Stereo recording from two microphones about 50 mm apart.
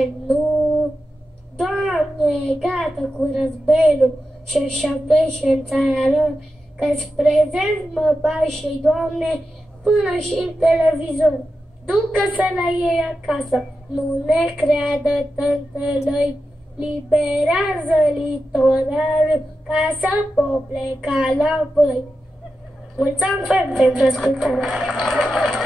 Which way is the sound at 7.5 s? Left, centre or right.
Centre.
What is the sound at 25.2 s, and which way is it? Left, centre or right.
Child singing, right.